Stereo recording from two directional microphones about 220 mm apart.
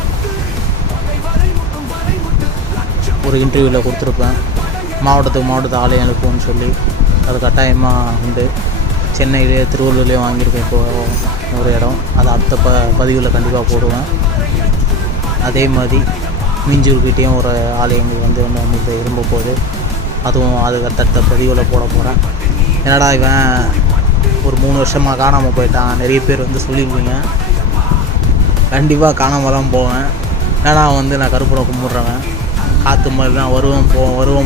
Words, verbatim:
ஒரு இன்டர்வியூவில் கொடுத்துருப்பேன், மாவட்டத்துக்கு மாவட்டத்து ஆலயம் எழுப்புவோன்னு சொல்லி. அது கட்டாயமாக உண்டு. சென்னையிலே திருவள்ளூர்லேயே வாங்கியிருக்கேன் இப்போது ஒரு இடம். அதை அடுத்த ப பதிவில் கண்டிப்பாக போடுவேன். அதே மாதிரி மீஞ்சூர்கிட்டேயும் ஒரு ஆலயங்கள் வந்து ஒன்று வந்து இரும்ப போகுது. அதுவும் அது அடுத்த பதிவில் போட போகிறேன். என்னடா இவன் ஒரு மூணு வருஷமாக காணாமல் போயிட்டான், நிறைய பேர் வந்து சொல்லியிருக்கீங்க. கண்டிப்பாக காணாமல் தான் போவேன். ஏன்னா வந்து நான் கருப்பரை கும்பிட்றவன். காற்று மாதிரி தான் வருவேன் போவேன் வருவேன்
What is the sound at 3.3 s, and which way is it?
Speech, 20° right (ahead or behind).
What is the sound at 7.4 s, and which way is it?
Speech, 15° right (ahead or behind).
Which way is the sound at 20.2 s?
15° right (ahead or behind).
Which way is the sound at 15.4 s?
15° right (ahead or behind).